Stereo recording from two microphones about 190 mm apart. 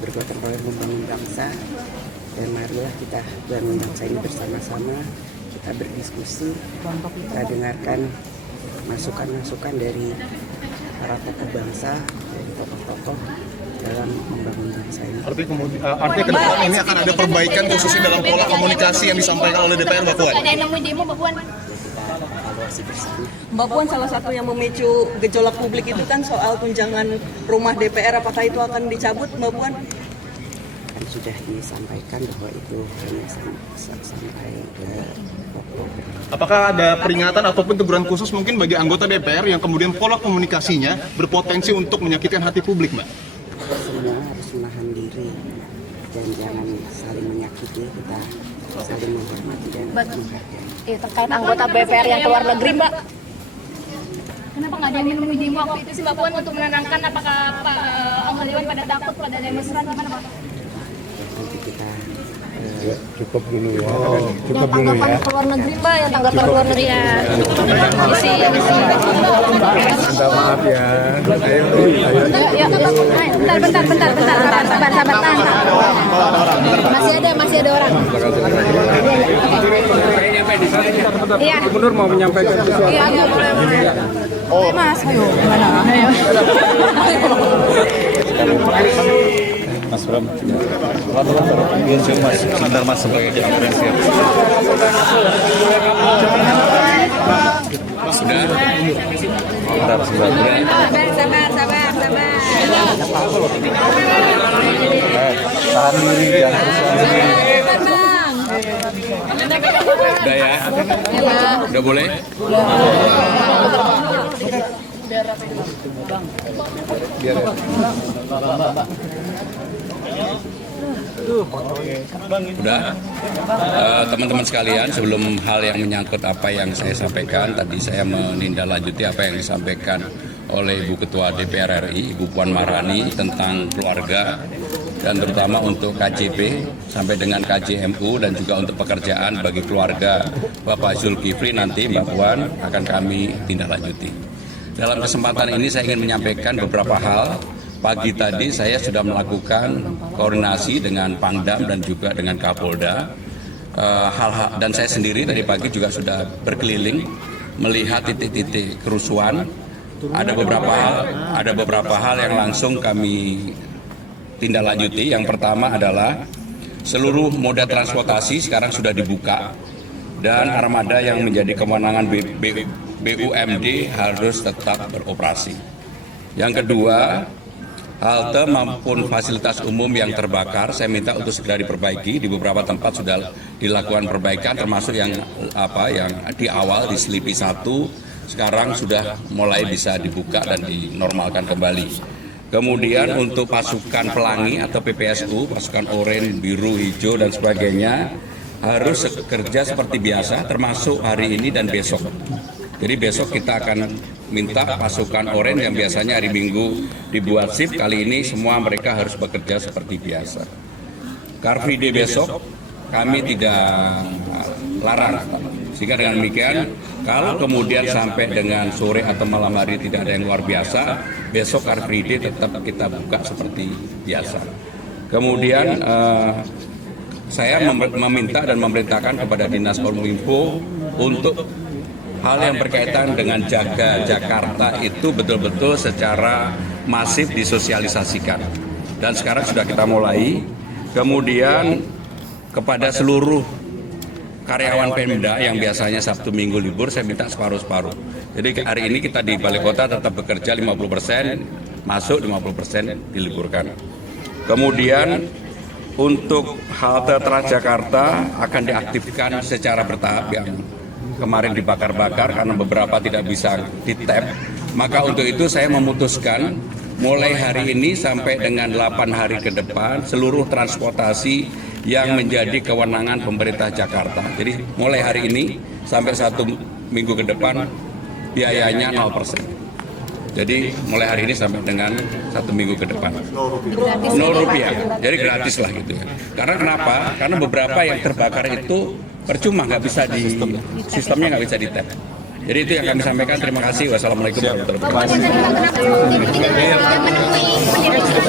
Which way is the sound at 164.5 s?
60° right (ahead or behind).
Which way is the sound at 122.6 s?
60° right (ahead or behind).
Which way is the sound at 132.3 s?
55° right (ahead or behind).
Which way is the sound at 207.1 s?
60° right (ahead or behind).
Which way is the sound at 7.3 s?
65° right (ahead or behind).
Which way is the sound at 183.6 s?
60° right (ahead or behind).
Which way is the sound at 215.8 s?
65° right (ahead or behind).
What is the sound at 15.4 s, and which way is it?
A man's voice, 10° left (ahead or behind).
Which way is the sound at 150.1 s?
60° right (ahead or behind).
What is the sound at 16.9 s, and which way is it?
A man's voice, 45° right (ahead or behind).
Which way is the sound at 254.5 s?
50° right (ahead or behind).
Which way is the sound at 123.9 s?
60° right (ahead or behind).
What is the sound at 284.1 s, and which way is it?
A man's voice, 55° right (ahead or behind).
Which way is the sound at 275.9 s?
65° right (ahead or behind).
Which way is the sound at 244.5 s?
50° right (ahead or behind).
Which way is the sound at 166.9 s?
65° right (ahead or behind).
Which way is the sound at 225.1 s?
65° right (ahead or behind).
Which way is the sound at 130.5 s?
55° right (ahead or behind).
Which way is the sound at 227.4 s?
60° right (ahead or behind).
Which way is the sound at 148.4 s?
60° right (ahead or behind).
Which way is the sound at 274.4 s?
70° right (ahead or behind).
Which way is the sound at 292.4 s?
50° right (ahead or behind).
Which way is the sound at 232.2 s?
65° right (ahead or behind).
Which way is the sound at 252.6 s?
50° right (ahead or behind).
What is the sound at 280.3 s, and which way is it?
Speech, 60° right (ahead or behind).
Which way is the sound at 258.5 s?
55° right (ahead or behind).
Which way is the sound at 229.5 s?
65° right (ahead or behind).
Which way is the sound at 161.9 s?
60° right (ahead or behind).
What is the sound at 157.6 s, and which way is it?
A man's voice, 55° right (ahead or behind).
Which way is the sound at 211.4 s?
60° right (ahead or behind).